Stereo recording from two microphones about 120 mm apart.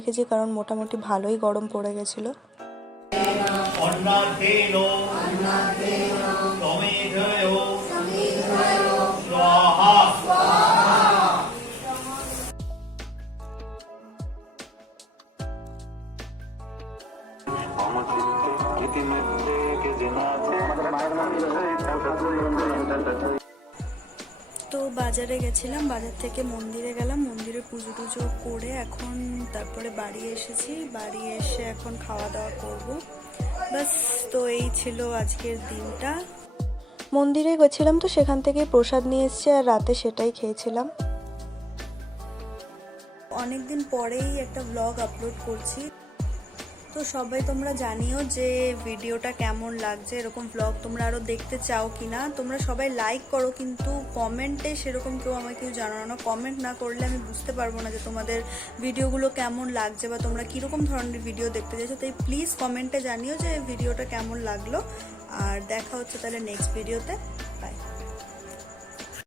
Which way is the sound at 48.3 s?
15° right (ahead or behind).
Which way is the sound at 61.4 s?
15° right (ahead or behind).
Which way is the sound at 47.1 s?
20° right (ahead or behind).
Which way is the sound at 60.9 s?
5° right (ahead or behind).